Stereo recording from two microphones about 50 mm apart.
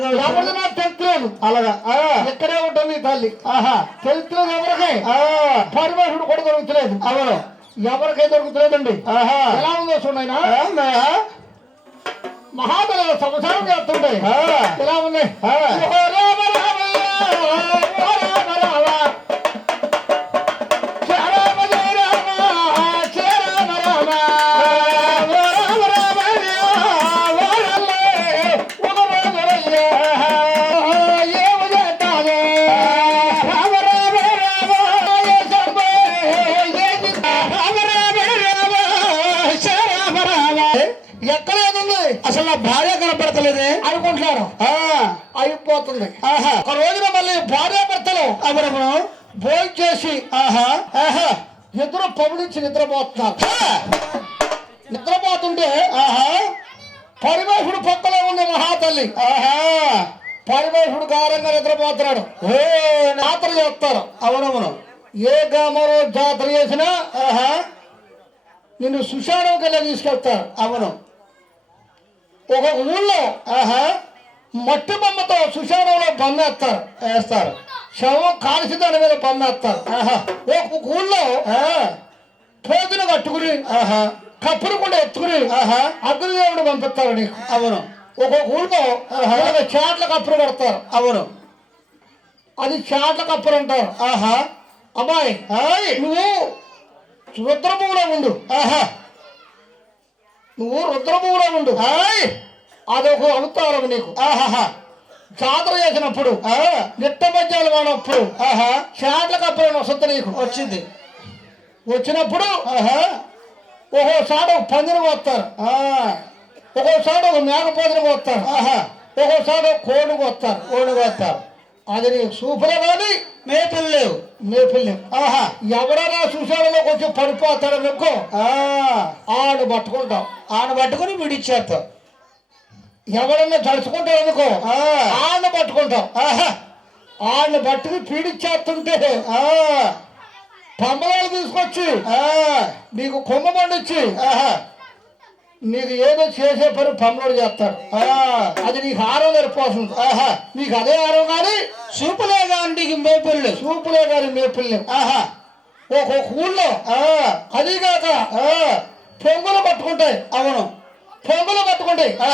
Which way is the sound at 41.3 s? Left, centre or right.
Left.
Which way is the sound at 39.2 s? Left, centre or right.
Left.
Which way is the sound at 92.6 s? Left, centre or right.
Centre.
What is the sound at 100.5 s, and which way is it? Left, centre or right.
A man's voice, centre.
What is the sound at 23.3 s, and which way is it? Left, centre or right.
Music, centre.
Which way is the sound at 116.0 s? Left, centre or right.
Centre.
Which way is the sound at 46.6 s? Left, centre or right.
Centre.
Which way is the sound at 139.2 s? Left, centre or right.
Centre.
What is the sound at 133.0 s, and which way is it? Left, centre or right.
A man's voice, centre.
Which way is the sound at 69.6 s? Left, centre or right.
Centre.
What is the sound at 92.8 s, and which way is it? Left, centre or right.
A man's voice, centre.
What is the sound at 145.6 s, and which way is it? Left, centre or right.
A man's voice, centre.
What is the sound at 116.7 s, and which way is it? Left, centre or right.
A man's voice, centre.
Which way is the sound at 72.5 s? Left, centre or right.
Centre.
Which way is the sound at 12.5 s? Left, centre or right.
Centre.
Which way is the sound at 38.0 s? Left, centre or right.
Left.